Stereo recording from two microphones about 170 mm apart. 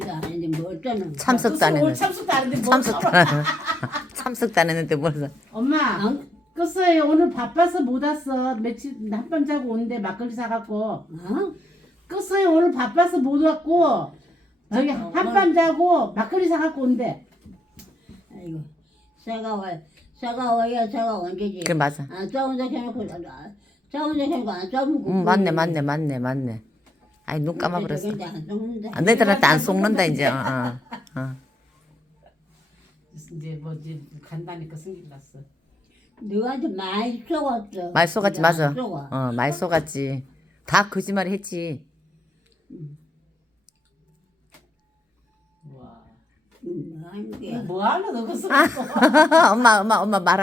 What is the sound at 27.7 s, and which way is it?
A woman's voice, 5° right (ahead or behind).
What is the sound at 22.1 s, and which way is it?
A woman's voice, 5° right (ahead or behind).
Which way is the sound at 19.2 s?
5° right (ahead or behind).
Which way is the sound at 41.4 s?
25° right (ahead or behind).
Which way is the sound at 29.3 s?
20° right (ahead or behind).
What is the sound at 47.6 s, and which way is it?
Speech, 15° right (ahead or behind).